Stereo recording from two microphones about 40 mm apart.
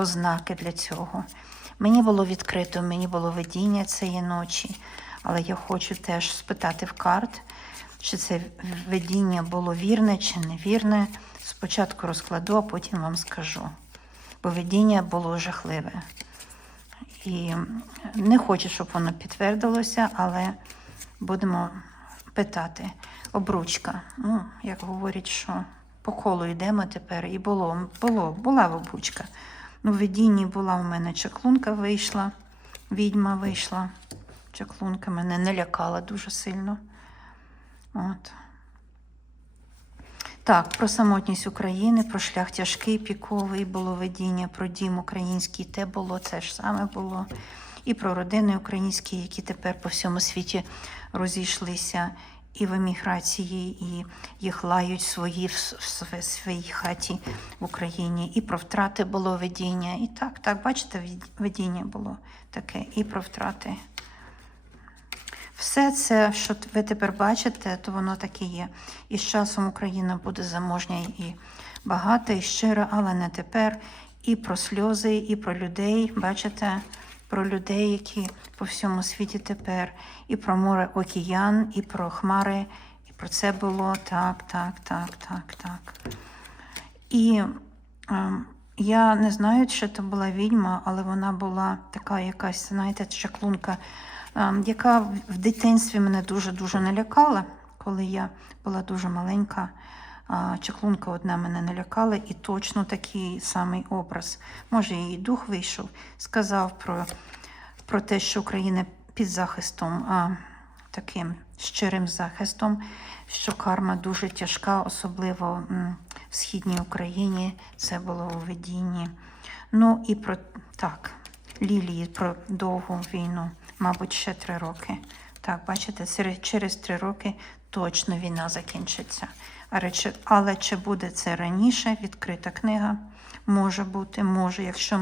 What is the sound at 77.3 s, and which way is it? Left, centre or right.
A woman's voice, centre.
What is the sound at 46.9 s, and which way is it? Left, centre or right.
A woman's voice, centre.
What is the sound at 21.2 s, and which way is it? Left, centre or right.
Speech, centre.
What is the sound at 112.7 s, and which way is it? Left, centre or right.
Speech, right.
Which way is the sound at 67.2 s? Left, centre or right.
Centre.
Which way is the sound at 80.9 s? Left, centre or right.
Right.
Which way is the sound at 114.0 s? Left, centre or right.
Right.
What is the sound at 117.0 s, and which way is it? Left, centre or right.
Speech, right.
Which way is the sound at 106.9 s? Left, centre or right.
Centre.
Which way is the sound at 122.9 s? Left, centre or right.
Right.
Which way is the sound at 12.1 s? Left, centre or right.
Right.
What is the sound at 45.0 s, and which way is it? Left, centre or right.
A woman's voice, centre.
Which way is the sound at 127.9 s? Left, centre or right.
Right.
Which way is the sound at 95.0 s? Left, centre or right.
Centre.